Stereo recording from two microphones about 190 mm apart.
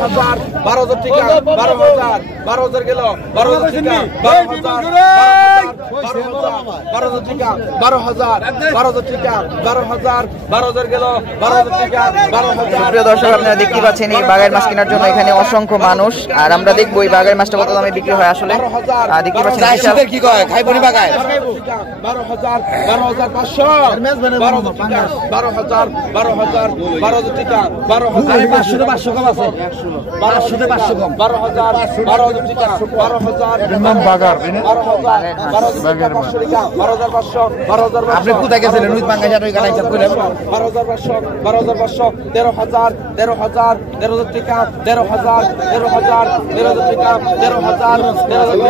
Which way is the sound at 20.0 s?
50° right (ahead or behind).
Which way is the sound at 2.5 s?
20° right (ahead or behind).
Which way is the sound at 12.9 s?
Centre (ahead or behind).